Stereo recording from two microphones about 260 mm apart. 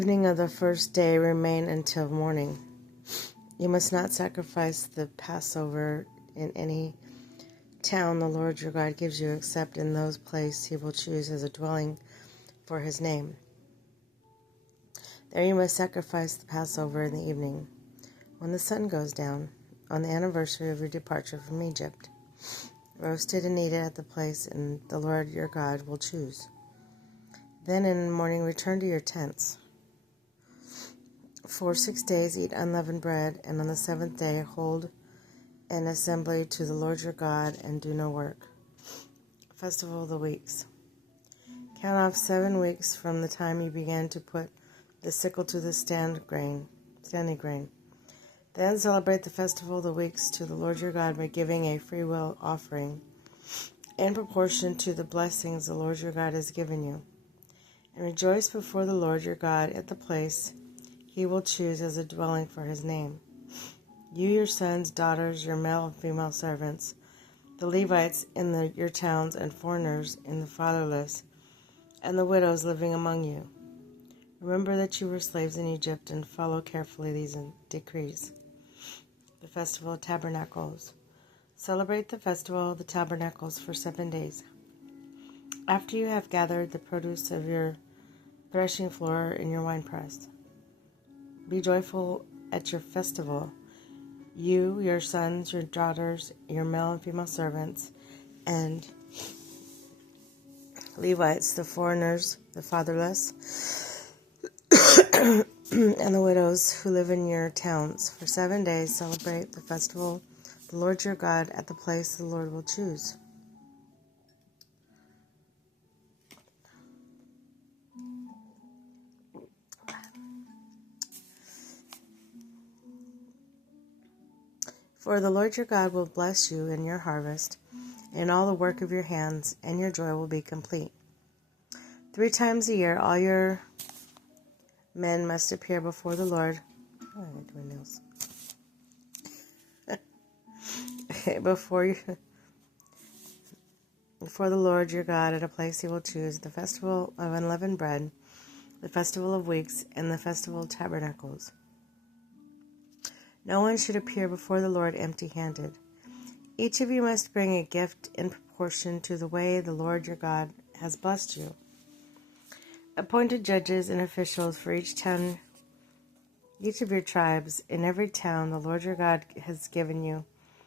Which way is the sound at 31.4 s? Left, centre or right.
Centre.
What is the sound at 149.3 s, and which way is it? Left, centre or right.
Speech, centre.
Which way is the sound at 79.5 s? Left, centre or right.
Centre.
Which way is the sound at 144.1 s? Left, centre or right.
Centre.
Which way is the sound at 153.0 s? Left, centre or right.
Centre.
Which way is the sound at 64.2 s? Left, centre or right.
Centre.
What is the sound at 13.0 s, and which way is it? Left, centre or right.
A woman's voice, centre.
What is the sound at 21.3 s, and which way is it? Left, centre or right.
Speech, centre.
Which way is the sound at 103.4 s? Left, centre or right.
Centre.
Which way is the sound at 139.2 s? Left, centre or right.
Centre.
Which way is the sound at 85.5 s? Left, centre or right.
Centre.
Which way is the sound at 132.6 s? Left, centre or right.
Centre.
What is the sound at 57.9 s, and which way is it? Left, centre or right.
Speech, centre.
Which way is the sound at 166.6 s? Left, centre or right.
Centre.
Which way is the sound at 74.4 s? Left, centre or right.
Centre.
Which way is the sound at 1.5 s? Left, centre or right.
Centre.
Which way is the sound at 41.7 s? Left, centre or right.
Centre.